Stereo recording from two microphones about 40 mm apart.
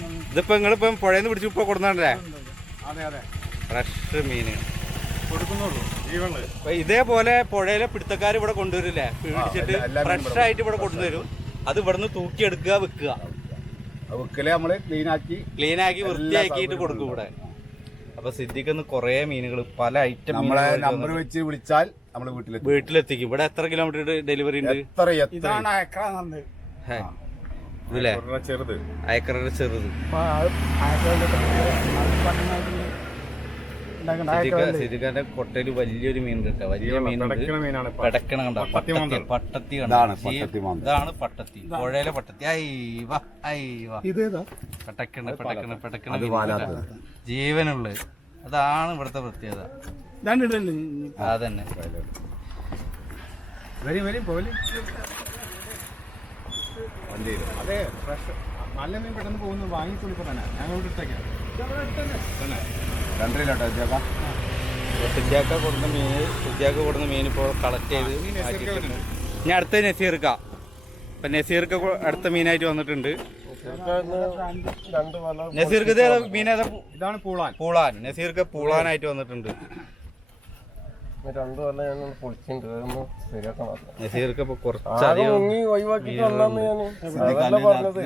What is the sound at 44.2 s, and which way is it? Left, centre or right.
Speech, centre.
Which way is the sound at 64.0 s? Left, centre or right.
Left.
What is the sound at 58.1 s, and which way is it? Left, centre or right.
Speech, left.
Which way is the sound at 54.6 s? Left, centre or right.
Left.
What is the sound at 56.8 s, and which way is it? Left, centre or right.
Speech, left.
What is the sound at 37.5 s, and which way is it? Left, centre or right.
A man's voice, right.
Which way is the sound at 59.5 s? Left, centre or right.
Left.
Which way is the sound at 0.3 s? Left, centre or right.
Right.